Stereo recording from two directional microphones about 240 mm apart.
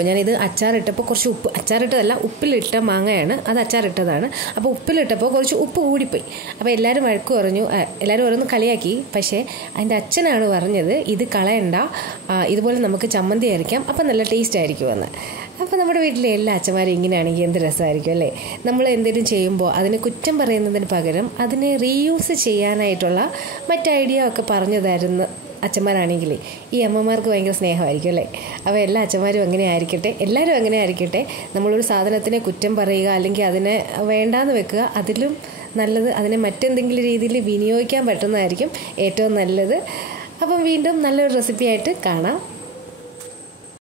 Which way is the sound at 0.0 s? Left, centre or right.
Right.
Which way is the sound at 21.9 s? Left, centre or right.
Right.